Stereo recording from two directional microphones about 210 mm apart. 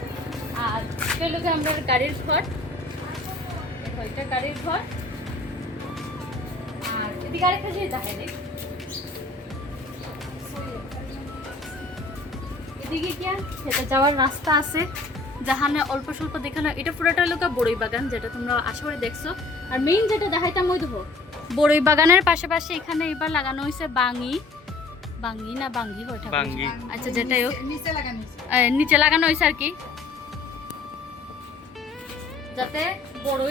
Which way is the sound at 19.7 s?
15° left (ahead or behind).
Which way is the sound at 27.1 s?
5° right (ahead or behind).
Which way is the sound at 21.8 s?
15° right (ahead or behind).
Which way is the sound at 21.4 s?
Centre (ahead or behind).